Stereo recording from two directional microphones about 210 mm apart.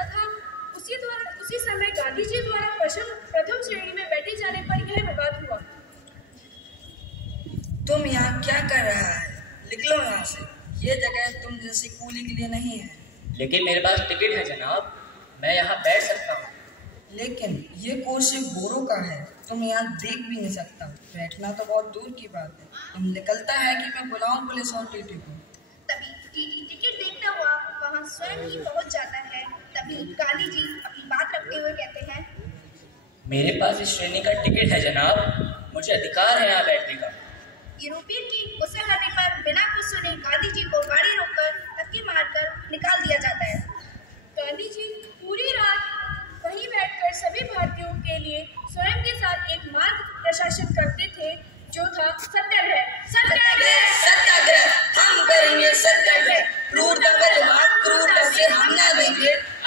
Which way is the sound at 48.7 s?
40° left (ahead or behind).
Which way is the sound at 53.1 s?
40° left (ahead or behind).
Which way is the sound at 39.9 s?
40° left (ahead or behind).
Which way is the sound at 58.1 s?
40° left (ahead or behind).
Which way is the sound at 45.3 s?
45° left (ahead or behind).